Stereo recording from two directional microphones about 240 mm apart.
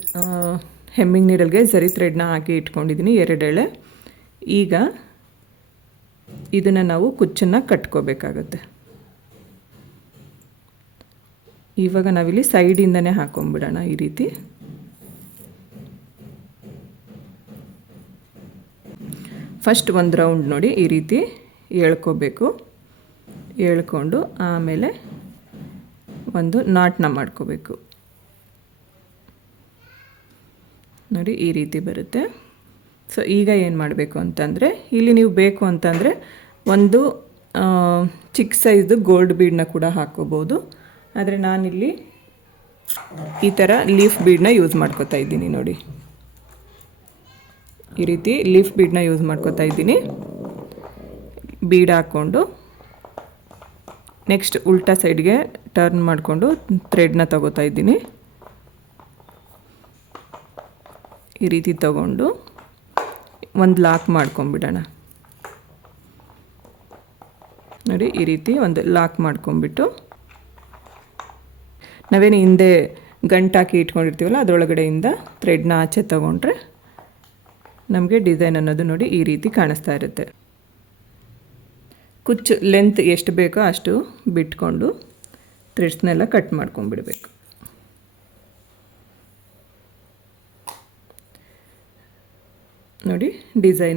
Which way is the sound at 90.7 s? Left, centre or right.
Right.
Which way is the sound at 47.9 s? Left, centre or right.
Right.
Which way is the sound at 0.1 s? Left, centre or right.
Right.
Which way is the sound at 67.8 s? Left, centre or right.
Right.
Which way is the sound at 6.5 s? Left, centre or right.
Right.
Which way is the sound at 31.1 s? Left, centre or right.
Right.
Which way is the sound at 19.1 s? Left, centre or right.
Right.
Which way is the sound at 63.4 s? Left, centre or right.
Right.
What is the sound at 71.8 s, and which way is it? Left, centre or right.
Speech, right.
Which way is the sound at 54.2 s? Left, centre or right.
Right.